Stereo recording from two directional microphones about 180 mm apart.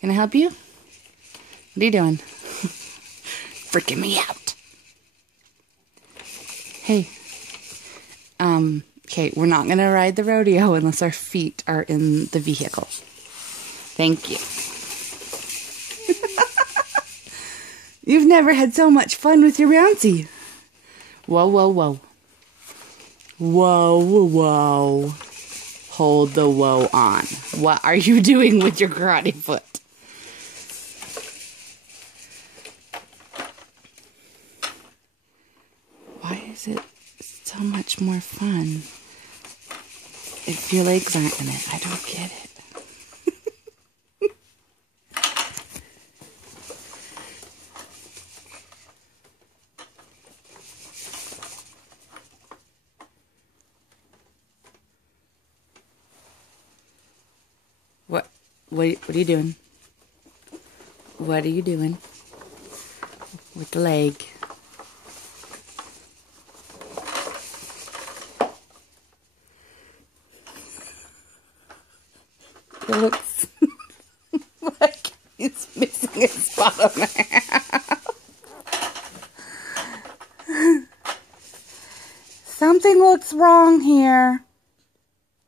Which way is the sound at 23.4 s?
55° right (ahead or behind).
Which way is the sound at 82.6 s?
20° left (ahead or behind).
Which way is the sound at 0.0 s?
45° right (ahead or behind).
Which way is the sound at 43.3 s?
40° right (ahead or behind).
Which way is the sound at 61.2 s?
65° left (ahead or behind).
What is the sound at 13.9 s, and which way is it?
Speech, 30° right (ahead or behind).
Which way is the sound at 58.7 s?
65° left (ahead or behind).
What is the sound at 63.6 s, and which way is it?
Speech, 65° left (ahead or behind).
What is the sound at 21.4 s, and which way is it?
Speech, 65° right (ahead or behind).